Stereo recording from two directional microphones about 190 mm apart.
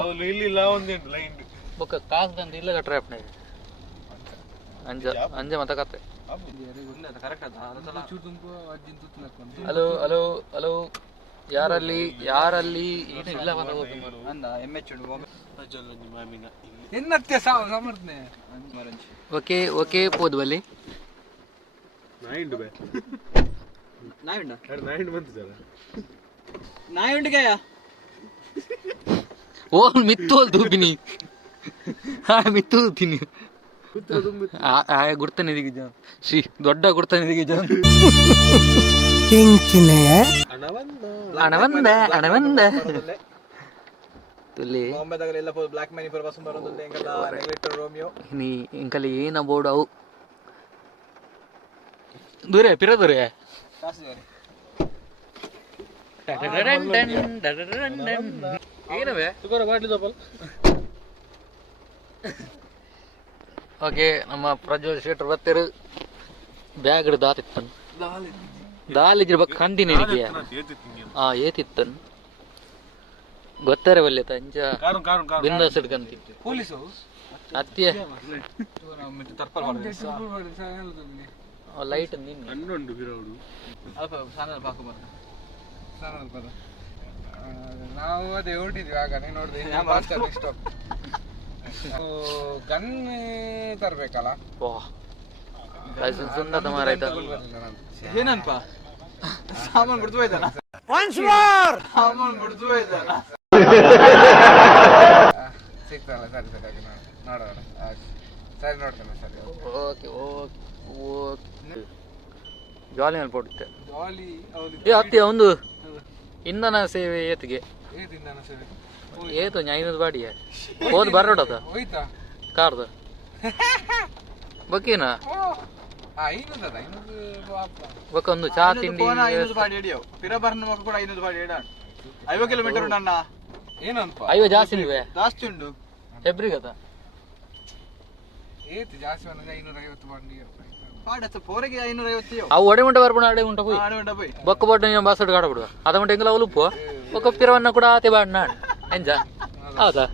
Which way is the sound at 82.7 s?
55° left (ahead or behind).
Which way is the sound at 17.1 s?
5° right (ahead or behind).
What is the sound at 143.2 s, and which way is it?
Speech, 35° right (ahead or behind).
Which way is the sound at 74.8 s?
30° left (ahead or behind).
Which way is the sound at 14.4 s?
60° left (ahead or behind).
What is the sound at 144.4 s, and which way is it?
Speech, 20° right (ahead or behind).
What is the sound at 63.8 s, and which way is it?
Speech, 5° right (ahead or behind).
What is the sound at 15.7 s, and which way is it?
Speech, 25° left (ahead or behind).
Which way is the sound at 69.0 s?
40° right (ahead or behind).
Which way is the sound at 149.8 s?
30° right (ahead or behind).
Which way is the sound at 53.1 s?
35° right (ahead or behind).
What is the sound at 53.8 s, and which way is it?
Speech, 10° left (ahead or behind).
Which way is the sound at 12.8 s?
35° right (ahead or behind).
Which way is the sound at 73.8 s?
35° right (ahead or behind).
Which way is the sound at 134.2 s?
35° right (ahead or behind).